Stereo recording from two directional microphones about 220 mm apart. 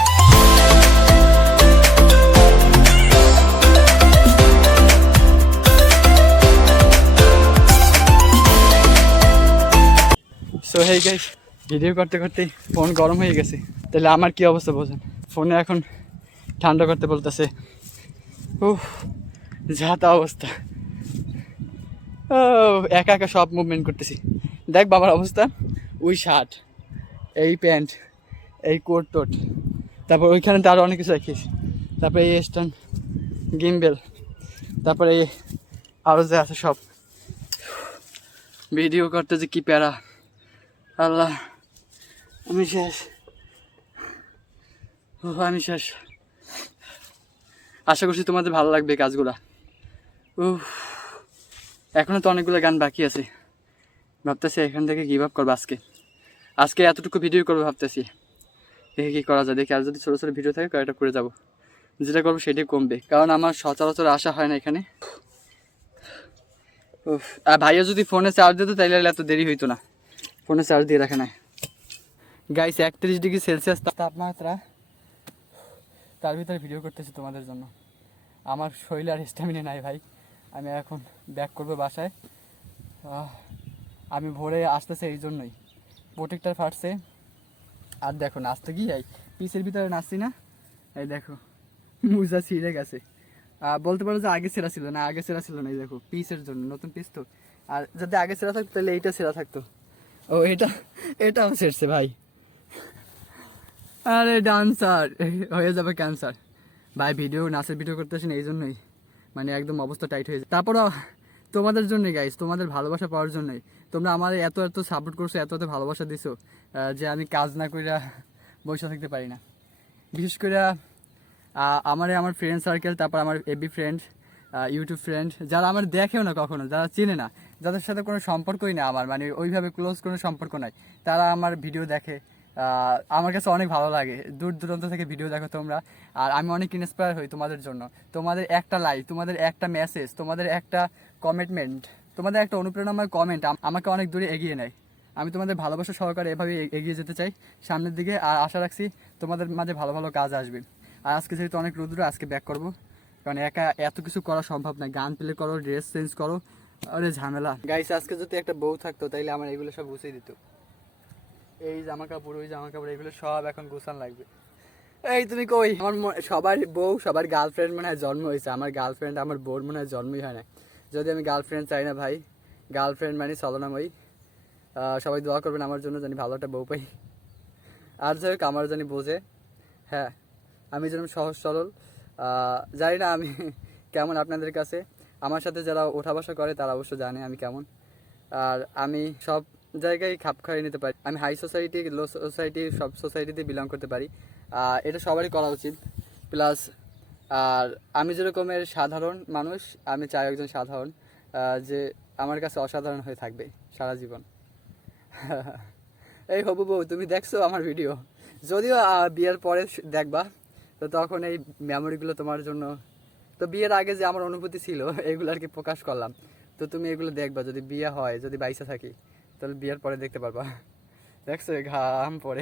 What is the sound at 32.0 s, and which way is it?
Speech, 35° right (ahead or behind).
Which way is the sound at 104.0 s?
5° right (ahead or behind).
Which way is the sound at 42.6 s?
10° right (ahead or behind).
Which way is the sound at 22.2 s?
5° left (ahead or behind).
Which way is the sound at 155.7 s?
10° right (ahead or behind).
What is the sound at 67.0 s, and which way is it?
Speech, centre (ahead or behind).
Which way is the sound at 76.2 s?
10° right (ahead or behind).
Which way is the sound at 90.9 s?
10° left (ahead or behind).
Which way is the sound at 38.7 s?
Centre (ahead or behind).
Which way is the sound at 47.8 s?
Centre (ahead or behind).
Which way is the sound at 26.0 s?
35° right (ahead or behind).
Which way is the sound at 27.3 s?
15° right (ahead or behind).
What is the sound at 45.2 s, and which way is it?
Filing, 10° left (ahead or behind).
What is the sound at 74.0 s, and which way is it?
Speech, 15° right (ahead or behind).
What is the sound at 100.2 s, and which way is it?
Speech, 40° right (ahead or behind).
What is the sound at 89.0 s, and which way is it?
Speech, 20° right (ahead or behind).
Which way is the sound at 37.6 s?
5° left (ahead or behind).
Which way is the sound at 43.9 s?
25° right (ahead or behind).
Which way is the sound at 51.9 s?
5° left (ahead or behind).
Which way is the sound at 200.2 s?
15° right (ahead or behind).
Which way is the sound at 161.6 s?
Centre (ahead or behind).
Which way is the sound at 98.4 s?
15° right (ahead or behind).